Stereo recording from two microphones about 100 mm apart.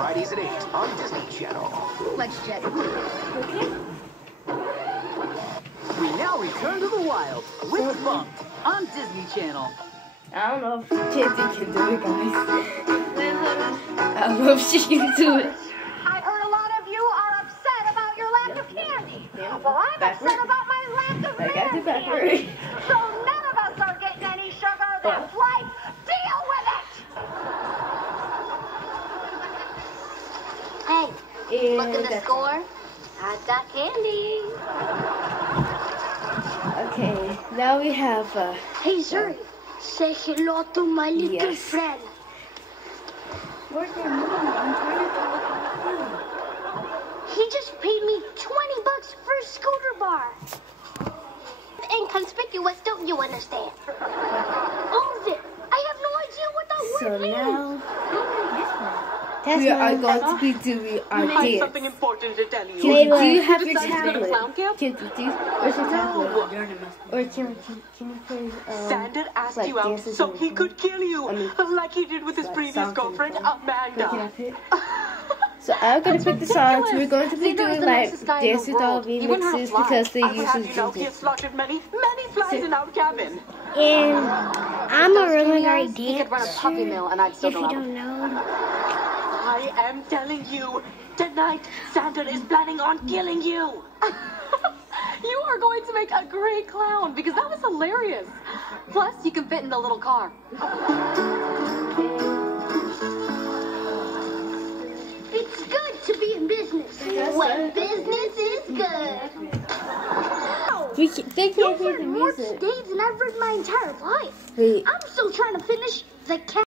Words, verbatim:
Fridays at eight on Disney Channel. Let's jet. Okay. We now return to the wild with Bunk on Disney Channel. I don't know if kids can do it, guys. I don't know if she can do it. I've heard a lot of you are upset about your lack of candy. Well, I'm backward. upset about my lack of candy. candy. So none of us are getting any sugar. That's life. Deal with it. Hey, yeah, look at the score. I got candy. Okay, now we have. Uh, hey, Zuri, uh, say hello to my little yes. friend. Where's your mom? I'm trying to talk to you. He just paid me twenty bucks for a scooter bar. Inconspicuous, don't you understand? All of it. I have no idea what that so word is. So now, we are going to be doing our dance. I have something important to tell you. Can, do you have your tablet? Can, do you, where's your tablet? Or can, can, can you play, um, Sander asked like you out so he could kill you, I mean, like he did with his like previous girlfriend, Amanda. So I'm going to pick the songs. We're going to be doing like Dance with All remixes because they usually do this. Many, many flies in our cabin. And I'm a really great dancer, if you don't know. I am telling you, tonight Sander is planning on killing you. You are going to make a great clown because that was hilarious. Plus, you can fit in the little car. It's good to be in business. When business is good. We can, they can't hear the music. More days than I've read my entire life. Wait. I'm still trying to finish the cat.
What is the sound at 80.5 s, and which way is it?
Speech, 35° right (ahead or behind).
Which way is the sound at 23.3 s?
35° right (ahead or behind).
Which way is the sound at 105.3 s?
35° right (ahead or behind).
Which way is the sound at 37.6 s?
25° left (ahead or behind).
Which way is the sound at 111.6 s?
25° right (ahead or behind).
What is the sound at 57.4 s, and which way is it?
Snicker, 35° right (ahead or behind).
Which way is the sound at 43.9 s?
35° right (ahead or behind).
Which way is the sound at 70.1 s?
30° right (ahead or behind).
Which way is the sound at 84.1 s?
35° right (ahead or behind).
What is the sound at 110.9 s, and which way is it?
A woman's voice, 65° left (ahead or behind).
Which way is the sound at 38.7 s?
35° right (ahead or behind).